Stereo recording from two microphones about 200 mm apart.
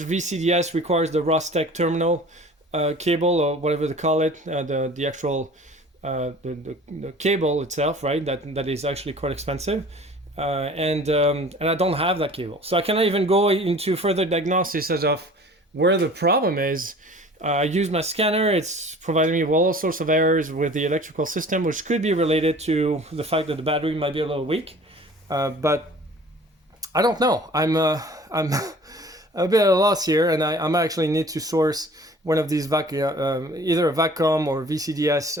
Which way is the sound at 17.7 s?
35° right (ahead or behind).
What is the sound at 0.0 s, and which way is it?
Speech, 35° right (ahead or behind).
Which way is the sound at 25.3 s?
15° right (ahead or behind).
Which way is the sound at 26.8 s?
20° right (ahead or behind).